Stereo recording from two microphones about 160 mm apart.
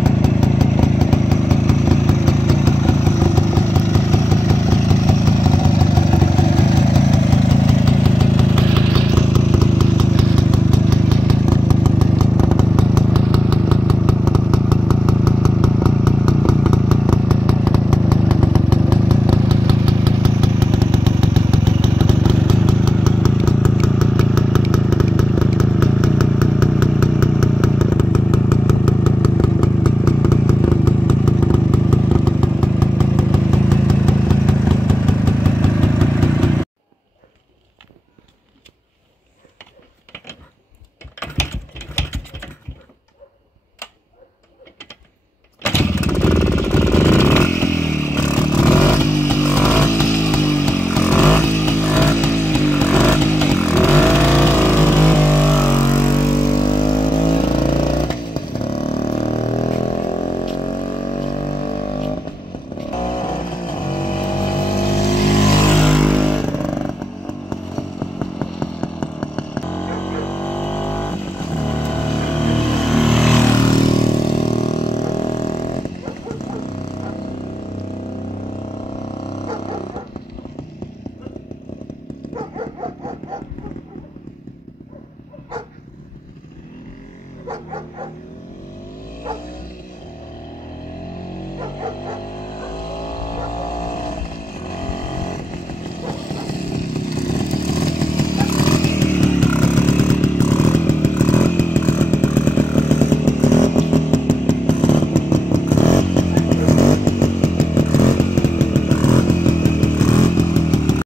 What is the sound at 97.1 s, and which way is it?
Chainsaw, 65° left (ahead or behind).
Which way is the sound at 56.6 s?
30° left (ahead or behind).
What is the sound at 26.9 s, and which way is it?
Motorcycle, 5° left (ahead or behind).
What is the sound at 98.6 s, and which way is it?
Chainsaw, 20° left (ahead or behind).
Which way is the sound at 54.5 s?
10° left (ahead or behind).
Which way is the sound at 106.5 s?
15° left (ahead or behind).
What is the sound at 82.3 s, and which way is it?
Dog, 30° right (ahead or behind).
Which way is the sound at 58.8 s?
35° left (ahead or behind).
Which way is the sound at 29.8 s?
25° left (ahead or behind).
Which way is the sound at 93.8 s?
60° left (ahead or behind).